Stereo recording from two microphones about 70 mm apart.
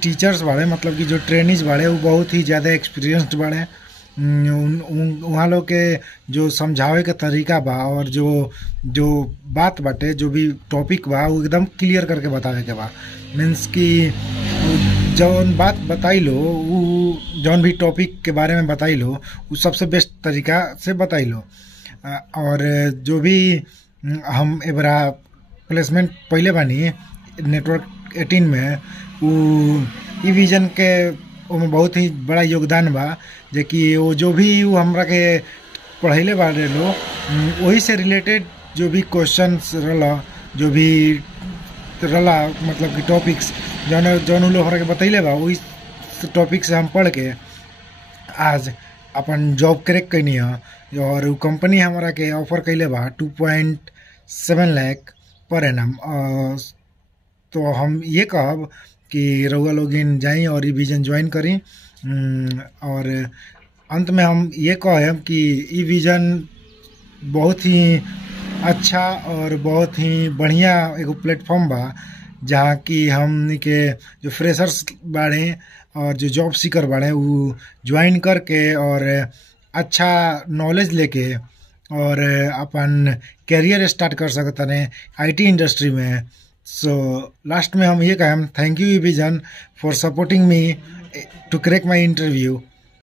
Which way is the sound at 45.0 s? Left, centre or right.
Left.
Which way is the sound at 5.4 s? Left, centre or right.
Left.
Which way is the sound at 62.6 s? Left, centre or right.
Left.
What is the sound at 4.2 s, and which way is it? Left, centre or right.
Speech, left.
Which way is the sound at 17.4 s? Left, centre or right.
Left.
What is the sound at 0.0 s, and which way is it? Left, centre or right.
Speech, left.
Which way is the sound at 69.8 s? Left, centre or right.
Left.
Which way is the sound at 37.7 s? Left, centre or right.
Left.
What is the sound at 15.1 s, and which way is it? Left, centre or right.
Speech, left.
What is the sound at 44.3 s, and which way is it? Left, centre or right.
Speech, left.